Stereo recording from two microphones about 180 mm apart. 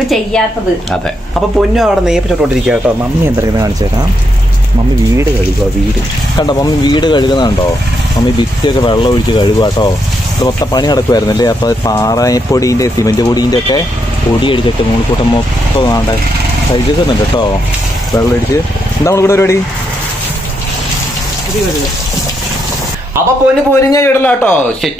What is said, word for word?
ചെയ്യാത്തത്. അതെ. അപ്പൊ പൊന്നു അവിടെ നെയ്യപ്പിച്ചോണ്ടിരിക്കുക കേട്ടോ. മമ്മി എന്തെങ്കിലും കാണിച്ചു തരാം. മമ്മി വീട് കഴുകുക. വീട് കണ്ടോ മമ്മി വീട് കഴുകുന്നുണ്ടോ? മമ്മി ഭിത്തിയൊക്കെ വെള്ളം ഒഴിച്ച് കഴുകുക കേട്ടോ. അത് മൊത്തം പണി നടക്കുമായിരുന്നല്ലേ. അപ്പൊ പാറപ്പൊടീൻ്റെ സിമെന്റ് പൊടീൻ്റെ ഒക്കെ പൊടി അടിച്ചിട്ട് മൂളിക്കൂട്ടം മൊത്തം നാണ്ടെ കഴിക്കുന്നുണ്ട് കേട്ടോ. വെള്ളം അടിച്ച് എന്താ നമ്മളിവിടെ പരിപാടി? അപ്പൊ പൊന്നു പൊരിഞ്ഞ ഇടല കേട്ടോ.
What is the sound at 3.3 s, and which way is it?
Speech, 15° right (ahead or behind).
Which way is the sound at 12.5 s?
20° left (ahead or behind).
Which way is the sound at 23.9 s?
10° left (ahead or behind).